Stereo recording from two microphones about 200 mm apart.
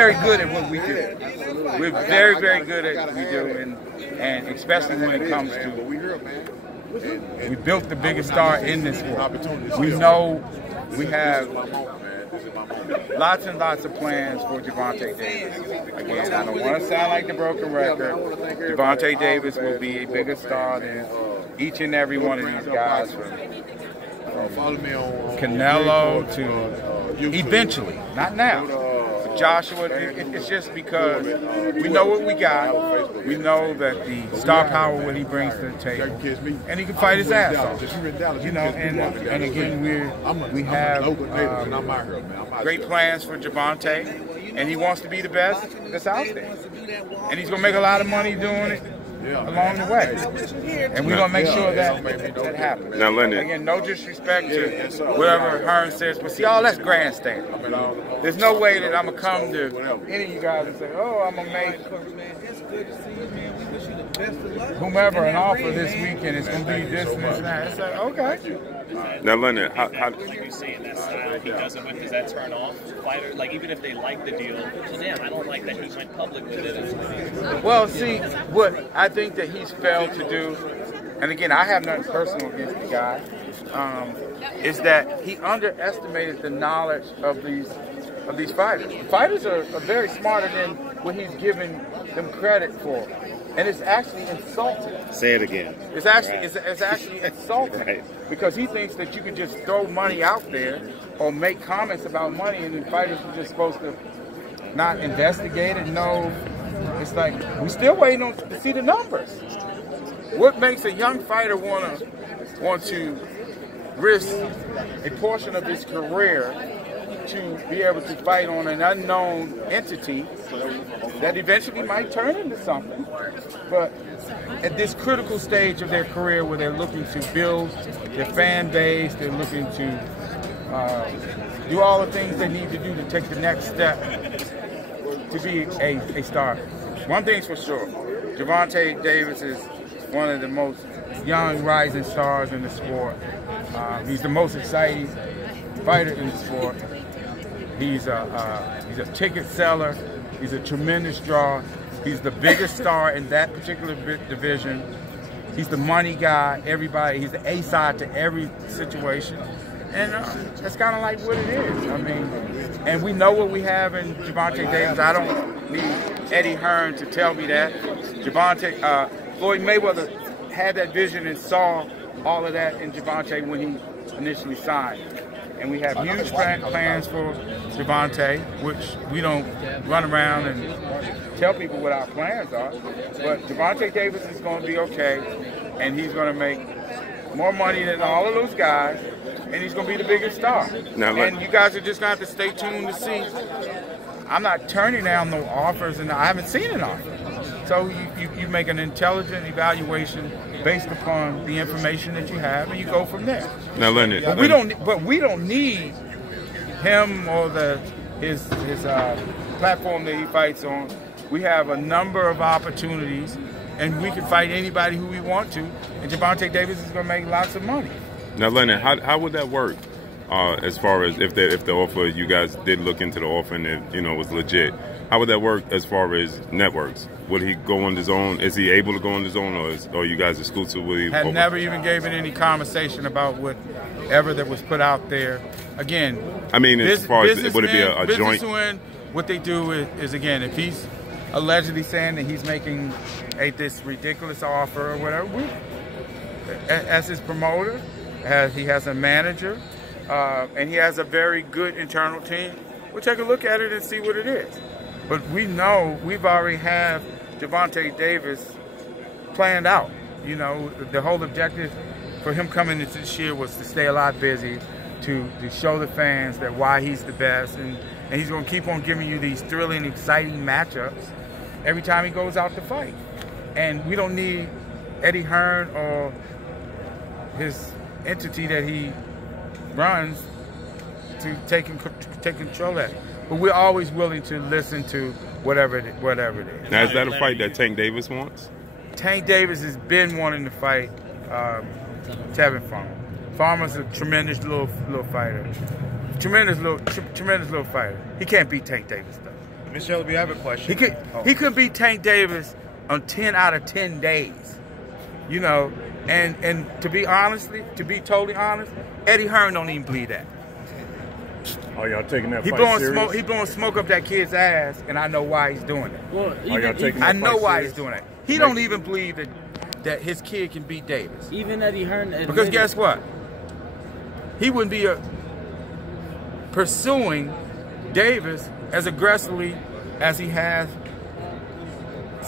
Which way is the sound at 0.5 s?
60° left (ahead or behind).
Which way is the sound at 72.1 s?
50° right (ahead or behind).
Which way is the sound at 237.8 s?
10° left (ahead or behind).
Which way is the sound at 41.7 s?
65° left (ahead or behind).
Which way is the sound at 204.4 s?
10° right (ahead or behind).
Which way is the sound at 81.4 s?
Centre (ahead or behind).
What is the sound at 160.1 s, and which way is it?
A man's voice, 10° right (ahead or behind).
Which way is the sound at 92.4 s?
10° right (ahead or behind).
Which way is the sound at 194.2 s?
5° right (ahead or behind).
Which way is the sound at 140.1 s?
10° right (ahead or behind).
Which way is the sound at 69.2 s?
10° left (ahead or behind).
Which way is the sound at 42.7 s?
Centre (ahead or behind).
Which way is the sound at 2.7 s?
5° right (ahead or behind).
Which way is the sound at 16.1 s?
60° left (ahead or behind).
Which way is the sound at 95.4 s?
45° right (ahead or behind).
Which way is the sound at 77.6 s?
5° right (ahead or behind).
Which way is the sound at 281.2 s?
15° right (ahead or behind).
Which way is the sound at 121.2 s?
15° right (ahead or behind).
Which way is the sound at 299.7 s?
45° right (ahead or behind).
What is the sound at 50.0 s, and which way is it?
Speech, 65° left (ahead or behind).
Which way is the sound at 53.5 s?
5° right (ahead or behind).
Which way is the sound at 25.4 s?
5° right (ahead or behind).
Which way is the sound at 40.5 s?
5° right (ahead or behind).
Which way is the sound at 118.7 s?
15° right (ahead or behind).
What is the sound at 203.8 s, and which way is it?
A man's voice, 10° left (ahead or behind).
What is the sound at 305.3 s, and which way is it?
Speech, 15° right (ahead or behind).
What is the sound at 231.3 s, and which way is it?
A man's voice, 5° right (ahead or behind).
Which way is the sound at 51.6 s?
70° left (ahead or behind).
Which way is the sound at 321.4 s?
80° right.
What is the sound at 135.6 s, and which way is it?
Speech, 15° right (ahead or behind).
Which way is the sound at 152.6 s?
15° right (ahead or behind).